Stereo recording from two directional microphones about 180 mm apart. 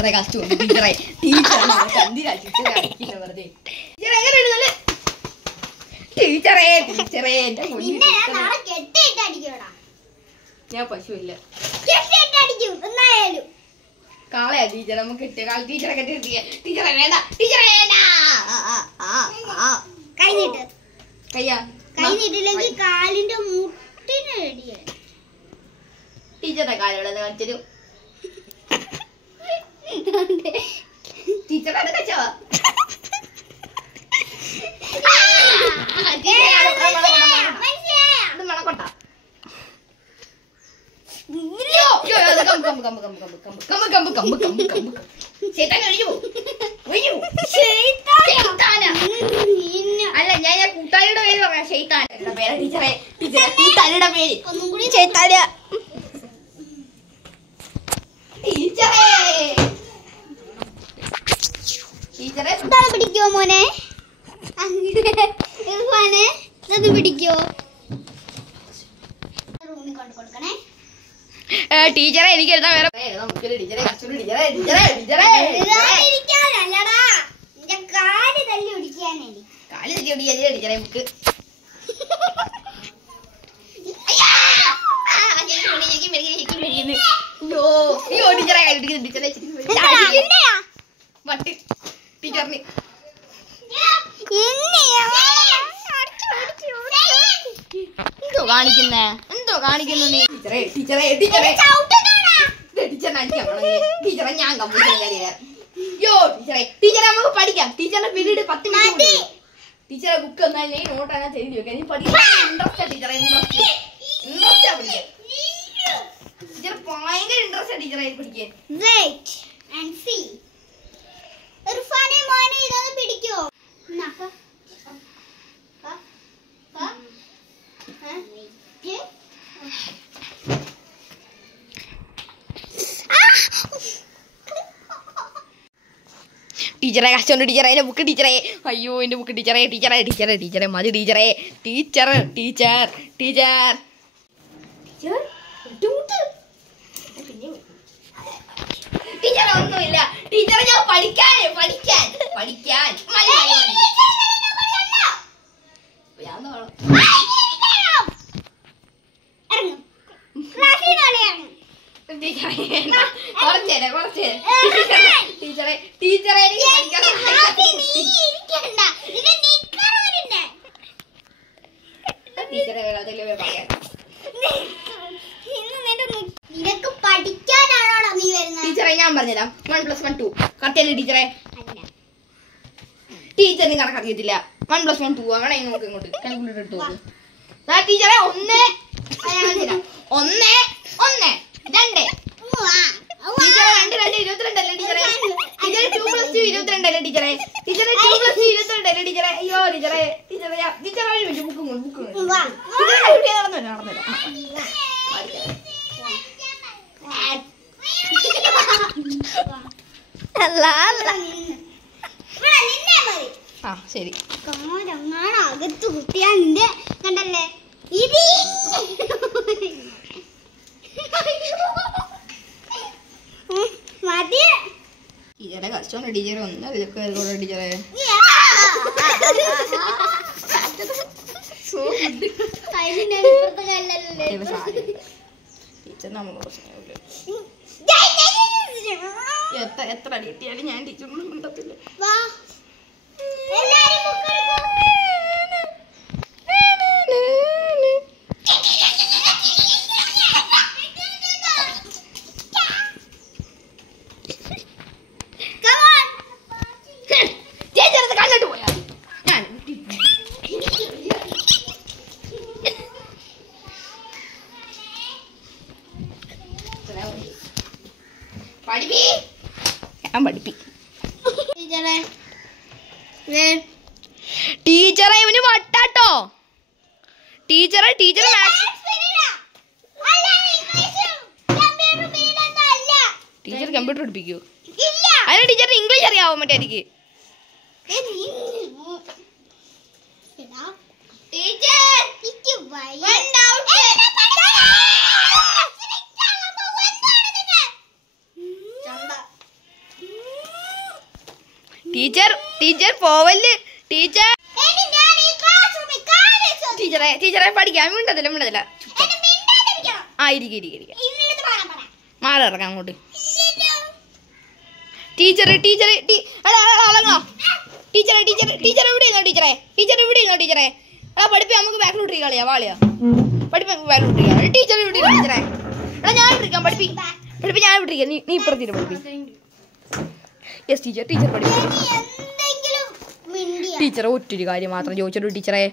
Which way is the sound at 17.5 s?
40° left (ahead or behind).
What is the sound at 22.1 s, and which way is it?
A child's voice, 80° right.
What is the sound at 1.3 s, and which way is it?
A child's voice, centre (ahead or behind).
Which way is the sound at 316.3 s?
25° right (ahead or behind).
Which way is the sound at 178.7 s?
55° left (ahead or behind).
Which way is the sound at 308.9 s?
20° right (ahead or behind).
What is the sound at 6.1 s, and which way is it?
A woman's voice, 50° left (ahead or behind).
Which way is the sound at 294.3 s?
15° right (ahead or behind).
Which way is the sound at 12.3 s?
5° left (ahead or behind).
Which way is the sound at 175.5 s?
45° right (ahead or behind).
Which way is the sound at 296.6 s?
20° right (ahead or behind).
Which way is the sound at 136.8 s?
10° right (ahead or behind).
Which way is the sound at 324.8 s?
15° right (ahead or behind).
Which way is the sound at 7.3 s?
30° left (ahead or behind).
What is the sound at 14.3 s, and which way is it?
A woman's voice, 50° left (ahead or behind).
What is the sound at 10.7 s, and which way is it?
A woman's voice, 5° right (ahead or behind).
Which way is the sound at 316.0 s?
10° right (ahead or behind).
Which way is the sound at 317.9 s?
35° right (ahead or behind).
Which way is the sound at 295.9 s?
20° right (ahead or behind).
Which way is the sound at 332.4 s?
35° left (ahead or behind).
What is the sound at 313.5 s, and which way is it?
Child singing, 30° right (ahead or behind).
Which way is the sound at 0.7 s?
50° left (ahead or behind).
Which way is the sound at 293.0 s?
45° right (ahead or behind).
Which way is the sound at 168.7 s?
15° right (ahead or behind).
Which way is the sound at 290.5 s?
30° right (ahead or behind).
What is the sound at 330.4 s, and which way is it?
A woman's voice, 5° left (ahead or behind).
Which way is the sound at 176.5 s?
85° right.